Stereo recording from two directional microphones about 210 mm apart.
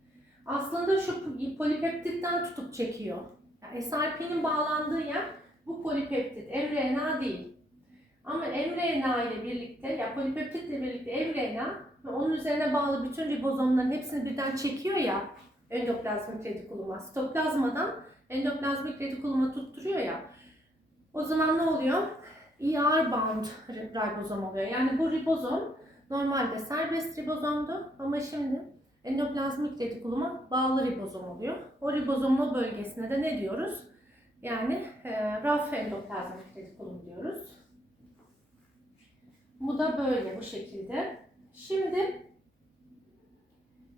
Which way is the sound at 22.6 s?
15° right (ahead or behind).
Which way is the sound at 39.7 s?
5° right (ahead or behind).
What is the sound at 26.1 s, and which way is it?
A woman's voice, 15° right (ahead or behind).